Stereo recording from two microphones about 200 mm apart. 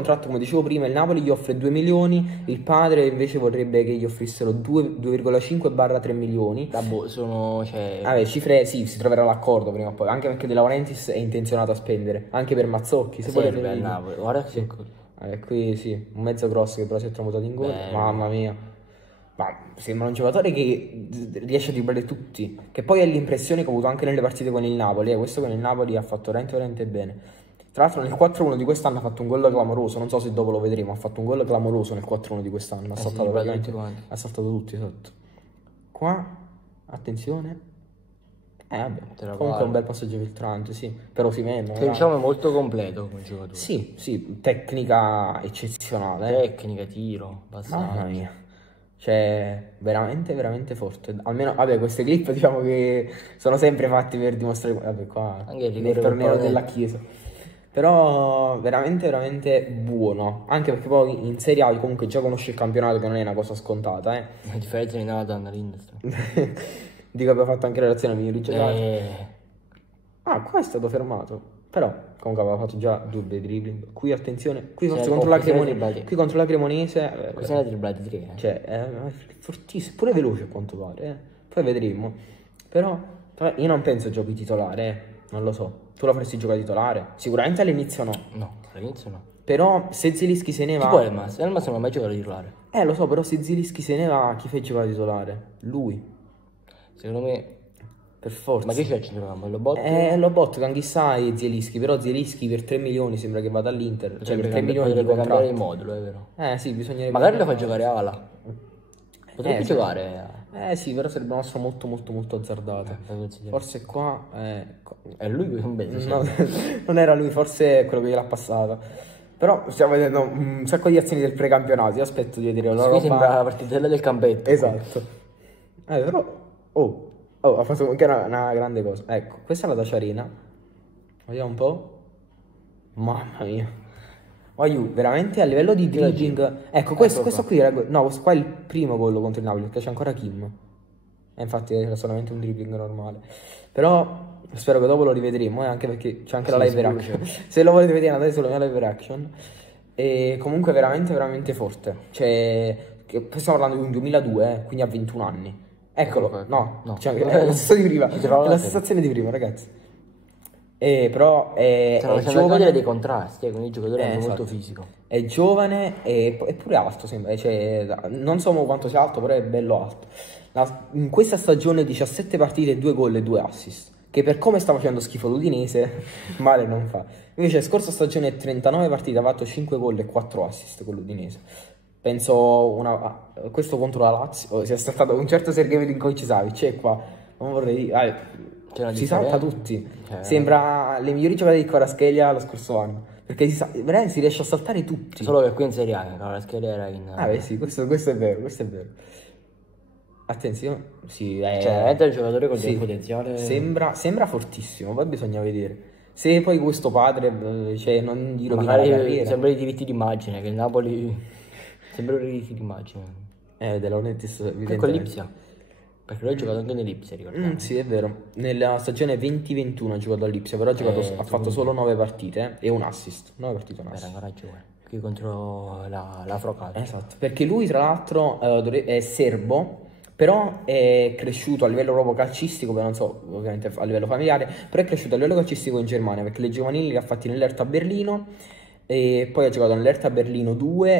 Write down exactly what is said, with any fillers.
contratto, come dicevo prima, il Napoli gli offre due milioni, il padre invece vorrebbe che gli offrissero due virgola cinque tre milioni. Da boh, sono, cioè... Vabbè, cifre, sì, si troverà l'accordo prima o poi, anche perché De Laurentiis è intenzionato a spendere, anche per Mazzocchi, se serve al Napoli, guarda che sì. Eh, qui sì, un mezzo cross che però si è tramutato in gol, mamma mia. Ma sembra un giocatore che riesce a dribblare tutti, che poi è l'impressione che ho avuto anche nelle partite con il Napoli, eh. Questo con il Napoli ha fatto veramente veramente bene. Tra l'altro nel quattro uno di quest'anno ha fatto un gol clamoroso, non so se dopo lo vedremo, ha fatto un gol clamoroso nel quattro uno di quest'anno, ha, eh saltato sì, ha saltato tutti sotto. Qua, attenzione, eh vabbè, comunque è un bel passaggio filtrante, sì, però si vede. Che diciamo è molto completo come giocatore. Sì, sì, tecnica eccezionale. Tecnica, tiro, passaggio. Mamma mia. Cioè, veramente, veramente forte. Almeno, vabbè, queste clip diciamo che sono sempre fatti per dimostrare, vabbè, qua, anche nel torneo della Chiesa. Però veramente, veramente buono. Anche perché poi in Serie A comunque già conosce il campionato, che non è una cosa scontata, eh. La differenza di Nathan Lindstrom. Dico che aveva fatto anche relazione a migliori giocatori. Eh. Ah, qua è stato fermato. Però comunque aveva fatto già due bei dribbling. Qui attenzione, qui forse cioè, contro, oh, la Cremonese, qui contro la Cremonese. Eh, Questa è la dribblata tre, eh. Cioè, è fortissimo, pure veloce a quanto pare, eh. Poi vedremo. Però io non penso giochi titolare, eh. Non lo so. Tu la faresti giocare titolare? Sicuramente all'inizio no. No, all'inizio no. Però se Zielinski se ne va... Chi può Elmas? Elmas non ha mai giocato titolare. Eh, lo so, però se Zielinski se ne va, chi fai giocare titolare? Lui. Secondo me... Per forza. Ma che c'è a centrocampo? Lobot? Eh, Lobot, Kanghissà e Zielinski. Però Zielinski per tre milioni sembra che vada all'Inter. Cioè per tre milioni di contratto. Cambiare il modulo, è vero. Eh sì, bisognerebbe... Magari lo fa giocare ala. Potrebbe eh, giocare... Eh sì, però sarebbe una mossa molto molto molto azzardata. Eh, forse qua... Eh, è lui che non vede. No, non era lui, forse è quello che gliel'ha passata. Però stiamo vedendo un sacco di azioni del precampionato. Io aspetto di vedere la roba... sembra la partitella del campetto. Esatto. Eh però... Oh... Oh, ha fatto anche una, una grande cosa. Ecco, questa è la Daciarina. Vediamo un po'. Mamma mia. Voglio veramente a livello di dribbling. Ecco, questo, questo qui era... No, questo qua è il primo gol contro il Napoli, perché c'è ancora Kim. E infatti era solamente un dribbling normale. Però spero che dopo lo rivedremo, eh, anche perché c'è anche sì, la live reaction. Se lo volete vedere andate sulla mia live reaction. E comunque veramente veramente forte. Cioè, che, stiamo parlando di un duemiladue, eh, quindi ha ventuno anni. Eccolo, no, no. Cioè, è lo stesso di prima, è la sensazione di prima, ragazzi. E però è, è giovane, dei contrasti eh, con i giocatori, è eh, molto esatto. fisico. È giovane e è pure alto, sembra. Cioè, non so quanto sia alto, però è bello alto. La, in questa stagione diciassette partite, due gol e due assist, che per come sta facendo schifo l'Udinese male non fa. Invece scorsa stagione trentanove partite, ha fatto cinque gol e quattro assist con l'Udinese. Penso una, questo contro la Lazio sia stato un certo Sergej Milinkovic-Savic, c'è qua, non vorrei dire, ah, si salta tutti, cioè, sembra le migliori giocate di Kvaratskhelia lo scorso anno, perché si, veramente si riesce a saltare tutti. Solo che qui in Serie A Kvaratskhelia era in... Ah beh sì, questo, questo è vero, questo è vero. Attenzione, sì, è... Cioè veramente il giocatore con sì, il potenziale... Sembra, sembra fortissimo, poi bisogna vedere. Se poi questo padre, cioè non gli rovina la carriera. Sembra i diritti d'immagine, che il Napoli... Sembra un ridicolo d'immagine. Eh, De Laurentiis con l'Ipsia. Perché lui ha giocato anche nell'Ipsia, ricordiamo. Mm, sì, è vero. Nella stagione venti ventuno ha giocato all'Ipsia, però ha, giocato, eh, ha fatto solo nove partite eh, e un assist. nove partite e un assist. Era ancora giovane. Qui contro la, la Frocalcio. Esatto. Perché lui, tra l'altro, eh, è serbo, però è cresciuto a livello proprio calcistico, non so, ovviamente a livello familiare, però è cresciuto a livello calcistico in Germania, perché le giovanili le ha fatti nell'Hertha Berlino. E poi ha giocato nell'Hertha Berlino due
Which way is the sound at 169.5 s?
30° right (ahead or behind).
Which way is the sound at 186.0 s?
30° right (ahead or behind).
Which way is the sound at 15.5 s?
30° right (ahead or behind).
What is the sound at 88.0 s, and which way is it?
Speech, 25° right (ahead or behind).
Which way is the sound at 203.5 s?
30° right (ahead or behind).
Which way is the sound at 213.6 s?
30° right (ahead or behind).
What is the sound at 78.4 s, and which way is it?
Speech, 30° right (ahead or behind).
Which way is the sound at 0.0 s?
30° right (ahead or behind).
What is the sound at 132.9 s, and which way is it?
Speech, 30° right (ahead or behind).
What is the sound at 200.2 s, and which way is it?
A man's voice, 30° right (ahead or behind).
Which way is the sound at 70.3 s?
30° right (ahead or behind).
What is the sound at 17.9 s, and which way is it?
A man's voice, 30° right (ahead or behind).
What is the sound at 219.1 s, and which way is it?
A man's voice, 30° right (ahead or behind).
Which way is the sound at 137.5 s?
30° right (ahead or behind).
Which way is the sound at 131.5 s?
30° right (ahead or behind).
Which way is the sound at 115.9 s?
30° right (ahead or behind).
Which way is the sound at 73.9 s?
30° right (ahead or behind).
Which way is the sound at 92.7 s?
30° right (ahead or behind).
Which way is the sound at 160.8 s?
30° right (ahead or behind).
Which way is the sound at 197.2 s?
30° right (ahead or behind).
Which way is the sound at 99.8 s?
30° right (ahead or behind).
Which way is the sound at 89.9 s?
30° right (ahead or behind).